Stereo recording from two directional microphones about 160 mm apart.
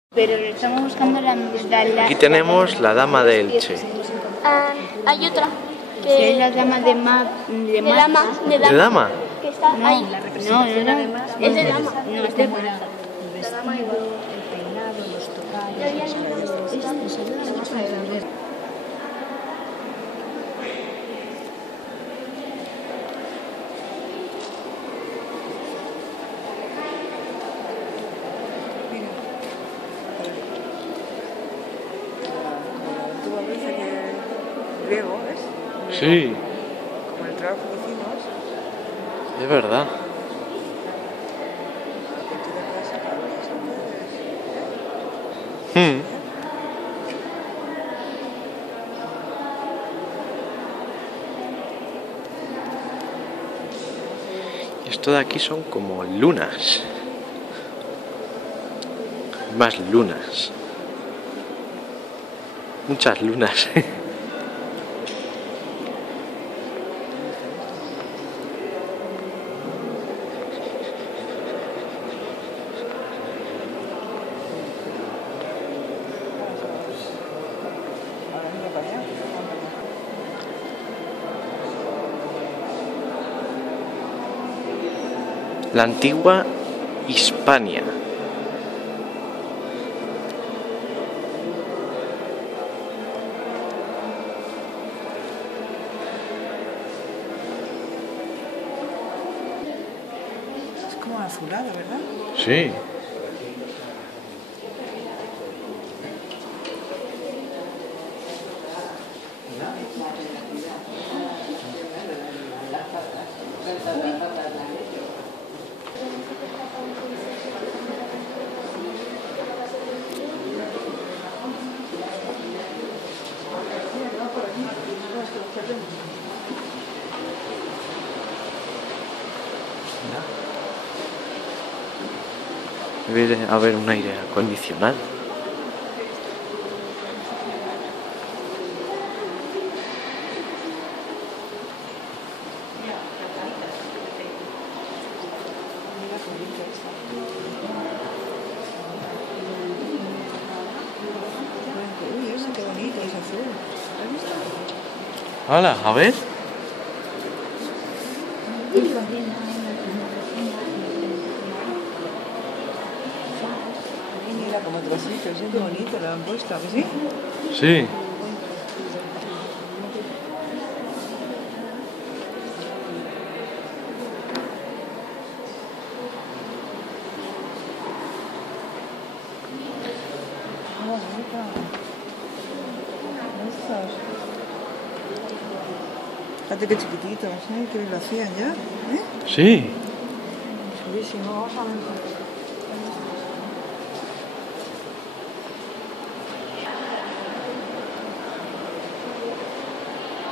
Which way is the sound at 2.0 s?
Centre (ahead or behind).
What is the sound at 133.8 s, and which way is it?
Speech, 5° right (ahead or behind).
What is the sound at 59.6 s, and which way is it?
Speech, centre (ahead or behind).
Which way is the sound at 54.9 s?
Centre (ahead or behind).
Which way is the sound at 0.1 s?
45° left (ahead or behind).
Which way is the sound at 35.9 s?
5° right (ahead or behind).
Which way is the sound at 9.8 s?
40° left (ahead or behind).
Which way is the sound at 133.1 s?
10° left (ahead or behind).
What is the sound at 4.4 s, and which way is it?
A woman's voice, 25° left (ahead or behind).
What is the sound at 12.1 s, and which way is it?
Speech, 50° left (ahead or behind).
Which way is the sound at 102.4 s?
5° left (ahead or behind).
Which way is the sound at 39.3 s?
15° right (ahead or behind).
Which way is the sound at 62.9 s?
5° left (ahead or behind).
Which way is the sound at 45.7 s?
5° left (ahead or behind).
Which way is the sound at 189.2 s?
5° right (ahead or behind).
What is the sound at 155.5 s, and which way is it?
Speech, 5° left (ahead or behind).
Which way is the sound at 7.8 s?
30° left (ahead or behind).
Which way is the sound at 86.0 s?
Centre (ahead or behind).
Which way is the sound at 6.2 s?
55° left (ahead or behind).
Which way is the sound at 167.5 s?
5° left (ahead or behind).